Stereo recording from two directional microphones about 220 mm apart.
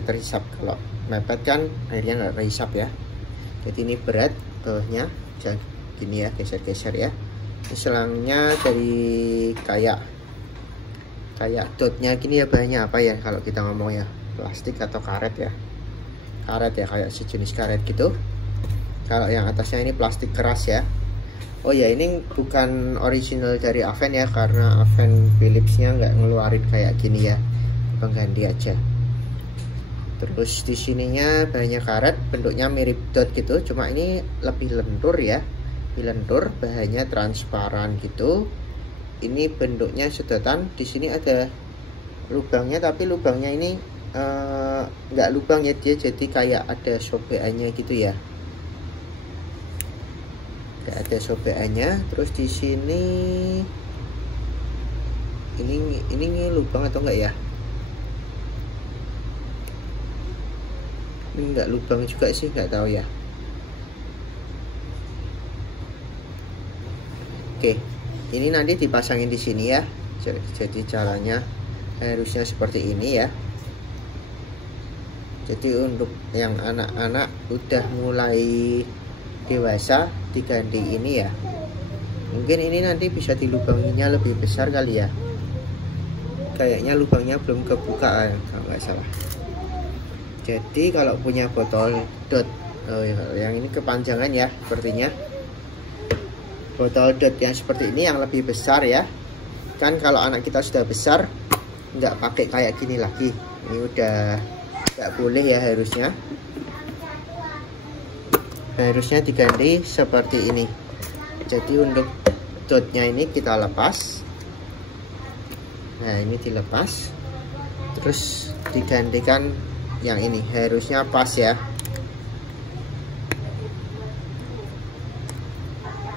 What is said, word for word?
terisap. Kalau mepet kan airnya nggak terisap ya. Jadi ini berat bawahnya, jangan gini ya, geser-geser ya. Ini selangnya dari kayak kayak dotnya gini ya, bahannya apa ya kalau kita ngomong ya, plastik atau karet ya, karet ya, kayak sejenis karet gitu. Kalau yang atasnya ini plastik keras ya. Oh ya, ini bukan original dari Aven ya, karena Aven Philipsnya nggak ngeluarin kayak gini ya, pengganti aja. Terus di sininya bahannya karet, bentuknya mirip dot gitu, cuma ini lebih lentur ya, lebih lentur, bahannya transparan gitu. Ini bentuknya sedotan. Di sini ada lubangnya, tapi lubangnya ini nggak uh, lubang ya, dia jadi kayak ada sobekannya gitu ya. Nggak ada sobekannya. Terus di sini ini ini, ini lubang atau enggak ya? Ini enggak lubang juga sih, nggak tahu ya. Oke, ini nanti dipasangin di sini ya. Jadi caranya harusnya seperti ini ya. Jadi untuk yang anak-anak udah mulai dewasa diganti ini ya. Mungkin ini nanti bisa dilubanginya lebih besar kali ya. Kayaknya lubangnya belum kebuka ya, kalau nggak salah. Jadi kalau punya botol dot, oh ya, yang ini kepanjangan ya sepertinya. Botol dot yang seperti ini yang lebih besar ya. Kan kalau anak kita sudah besar nggak pakai kayak gini lagi. Ini udah nggak boleh ya, harusnya. Harusnya diganti seperti ini. Jadi untuk dotnya ini kita lepas. Nah ini dilepas, terus digantikan yang ini, harusnya pas ya.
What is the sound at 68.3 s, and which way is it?
Speech, 25° left (ahead or behind).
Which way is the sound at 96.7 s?
35° left (ahead or behind).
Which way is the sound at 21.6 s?
25° left (ahead or behind).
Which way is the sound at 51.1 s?
25° left (ahead or behind).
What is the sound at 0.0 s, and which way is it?
Speech, 20° left (ahead or behind).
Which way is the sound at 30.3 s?
25° left (ahead or behind).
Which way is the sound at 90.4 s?
30° left (ahead or behind).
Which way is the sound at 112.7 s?
25° left (ahead or behind).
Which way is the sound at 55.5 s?
25° left (ahead or behind).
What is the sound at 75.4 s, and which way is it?
Speech, 25° left (ahead or behind).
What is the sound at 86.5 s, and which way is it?
Speech, 30° left (ahead or behind).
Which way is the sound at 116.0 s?
25° left (ahead or behind).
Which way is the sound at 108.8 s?
25° left (ahead or behind).